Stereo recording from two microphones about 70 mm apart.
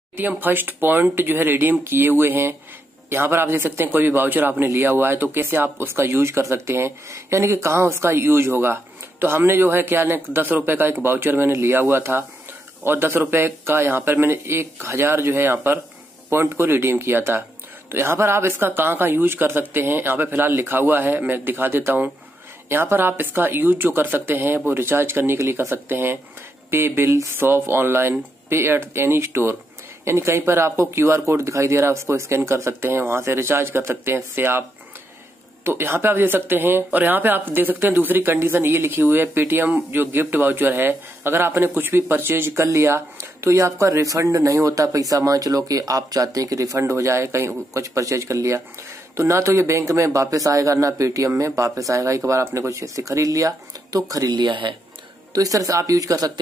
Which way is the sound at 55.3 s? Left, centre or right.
Right.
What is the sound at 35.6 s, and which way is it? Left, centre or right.
Speech, right.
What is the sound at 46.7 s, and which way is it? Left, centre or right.
Speech, right.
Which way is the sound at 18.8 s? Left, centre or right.
Right.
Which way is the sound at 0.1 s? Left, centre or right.
Right.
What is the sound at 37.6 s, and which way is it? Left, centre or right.
A man's voice, right.